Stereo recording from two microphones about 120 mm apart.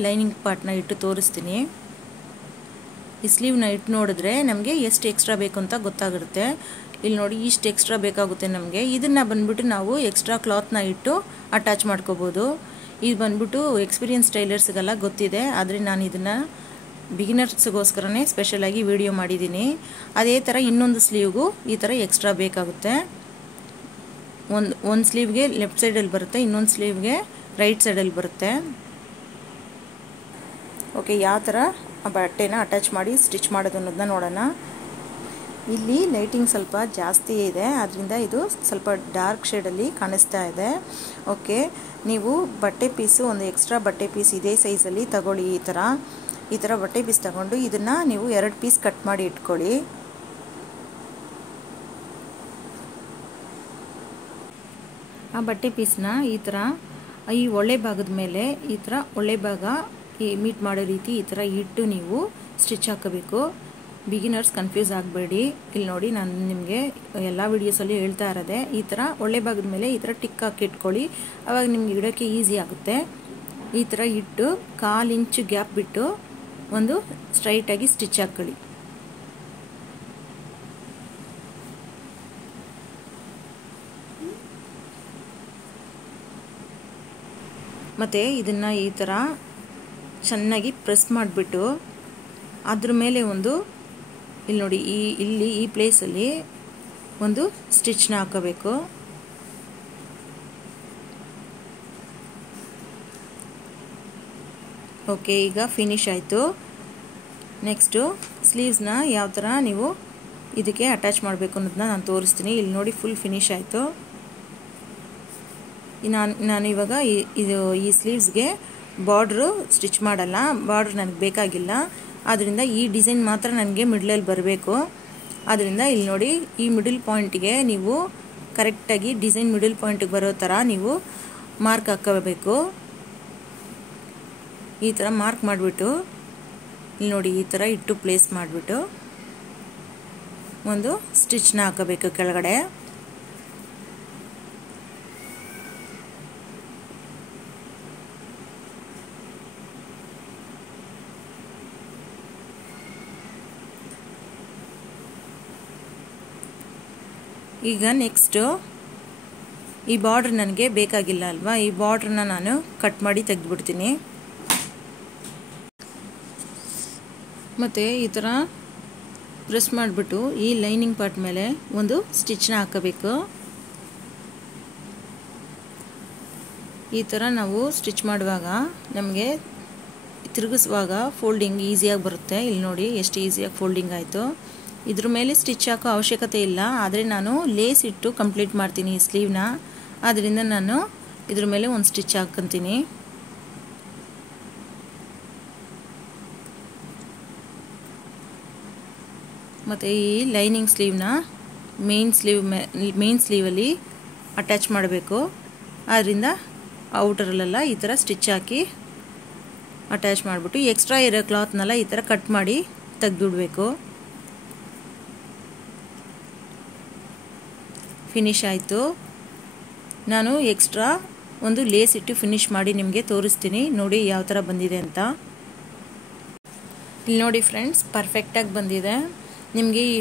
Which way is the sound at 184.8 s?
Centre (ahead or behind).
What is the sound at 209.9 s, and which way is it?
A woman's voice, 5° left (ahead or behind).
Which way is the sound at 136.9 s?
10° left (ahead or behind).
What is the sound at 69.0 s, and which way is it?
Speech, 20° left (ahead or behind).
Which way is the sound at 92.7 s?
15° left (ahead or behind).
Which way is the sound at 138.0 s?
15° left (ahead or behind).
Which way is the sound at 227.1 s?
15° left (ahead or behind).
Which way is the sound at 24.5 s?
5° left (ahead or behind).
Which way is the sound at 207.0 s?
5° left (ahead or behind).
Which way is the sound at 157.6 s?
10° left (ahead or behind).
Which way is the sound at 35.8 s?
15° left (ahead or behind).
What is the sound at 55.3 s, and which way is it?
A woman's voice, 15° left (ahead or behind).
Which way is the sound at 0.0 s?
10° left (ahead or behind).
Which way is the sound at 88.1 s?
15° left (ahead or behind).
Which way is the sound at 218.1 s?
5° left (ahead or behind).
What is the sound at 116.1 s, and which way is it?
Speech, 15° left (ahead or behind).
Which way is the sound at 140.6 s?
10° left (ahead or behind).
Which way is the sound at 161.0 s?
10° left (ahead or behind).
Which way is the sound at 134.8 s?
10° left (ahead or behind).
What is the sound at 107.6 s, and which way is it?
Speech, 15° left (ahead or behind).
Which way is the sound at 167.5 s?
10° left (ahead or behind).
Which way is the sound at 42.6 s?
5° left (ahead or behind).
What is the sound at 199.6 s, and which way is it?
Speech, 5° left (ahead or behind).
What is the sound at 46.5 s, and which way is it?
A woman's voice, centre (ahead or behind).